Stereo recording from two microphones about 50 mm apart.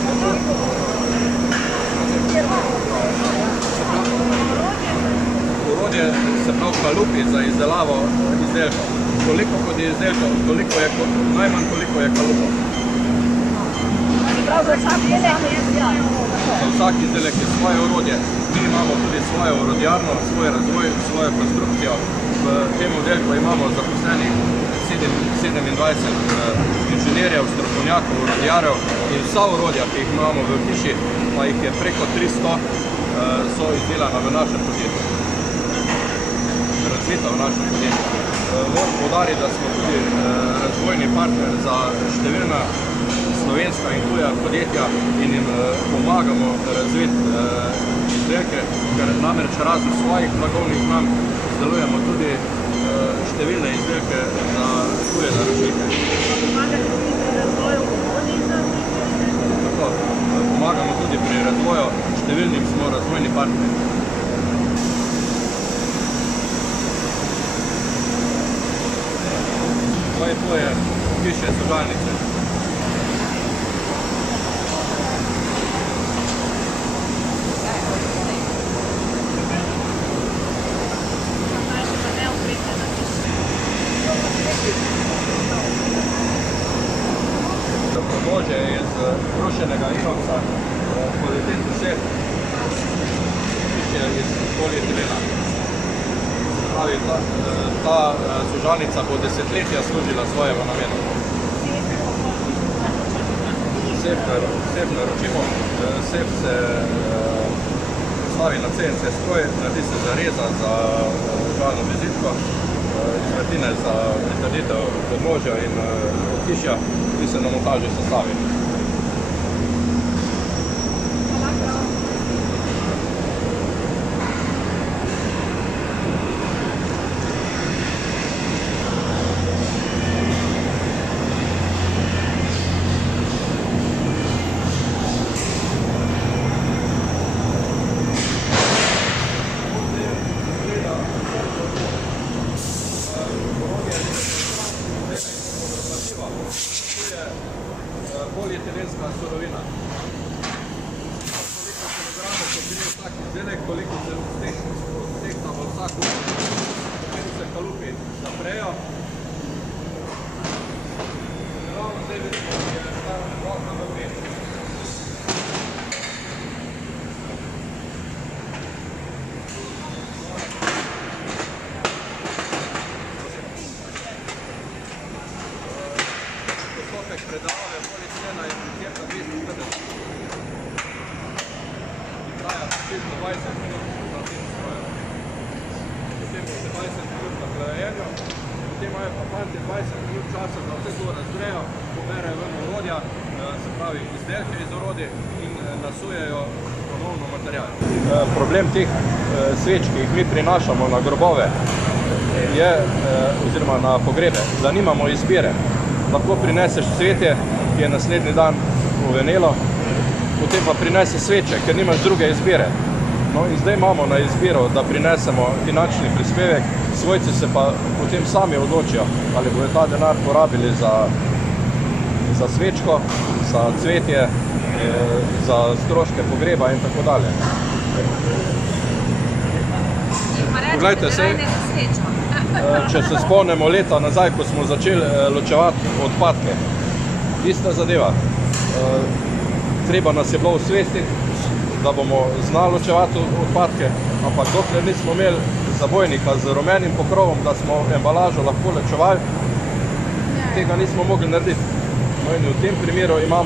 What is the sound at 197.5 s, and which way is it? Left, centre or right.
Speech, centre.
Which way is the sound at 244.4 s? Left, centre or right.
Centre.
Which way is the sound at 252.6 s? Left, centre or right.
Centre.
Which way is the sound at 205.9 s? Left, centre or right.
Centre.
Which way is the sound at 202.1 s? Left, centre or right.
Centre.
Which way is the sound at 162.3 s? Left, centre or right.
Right.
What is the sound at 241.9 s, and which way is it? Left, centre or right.
Speech, centre.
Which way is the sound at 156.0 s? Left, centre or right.
Right.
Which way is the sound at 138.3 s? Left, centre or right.
Centre.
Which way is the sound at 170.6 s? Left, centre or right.
Centre.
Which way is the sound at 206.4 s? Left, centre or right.
Centre.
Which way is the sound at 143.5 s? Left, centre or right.
Centre.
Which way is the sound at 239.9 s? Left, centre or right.
Centre.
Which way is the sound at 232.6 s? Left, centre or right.
Centre.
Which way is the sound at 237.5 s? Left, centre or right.
Centre.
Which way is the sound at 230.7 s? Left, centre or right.
Centre.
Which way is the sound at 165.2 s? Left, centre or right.
Right.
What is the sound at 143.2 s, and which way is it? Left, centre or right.
Vehicle, centre.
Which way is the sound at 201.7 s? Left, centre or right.
Centre.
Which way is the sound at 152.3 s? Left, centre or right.
Right.